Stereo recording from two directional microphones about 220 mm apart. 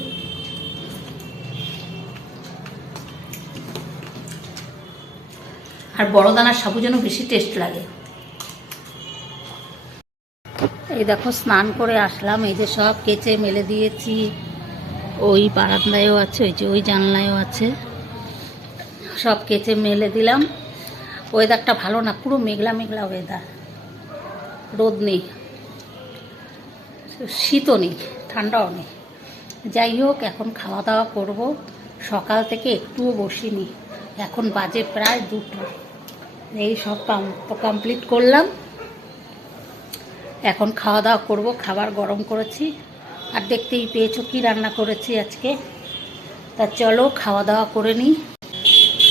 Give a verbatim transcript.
আর বড় দানার সাবু যেন বেশি টেস্ট লাগে। এই দেখো স্নান করে আসলাম, এই যে সব কেচে মেলে দিয়েছি। ওই বারান্দায়ও আছে, ওই যে ওই জানলায়ও আছে, সব কেচে মেলে দিলাম। ওয়েদারটা ভালো না, পুরো মেঘলা মেঘলা ওয়েদার, রোদ নেই, শীতও নেই, ঠান্ডাও নেই। যাই হোক, এখন খাওয়া দাওয়া করব। সকাল থেকে একটুও বসিনি, এখন বাজে প্রায় দুটো। এই সব কমপ্লিট করলাম, এখন খাওয়া দাওয়া করব। খাবার গরম করেছি, আর দেখতেই পেয়েছো কি রান্না করেছি আজকে। তা চলো খাওয়া দাওয়া করে নিই।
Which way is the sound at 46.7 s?
5° left (ahead or behind).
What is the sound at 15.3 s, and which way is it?
A woman's voice, 30° right (ahead or behind).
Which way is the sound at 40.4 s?
Centre (ahead or behind).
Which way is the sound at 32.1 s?
Centre (ahead or behind).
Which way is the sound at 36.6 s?
5° left (ahead or behind).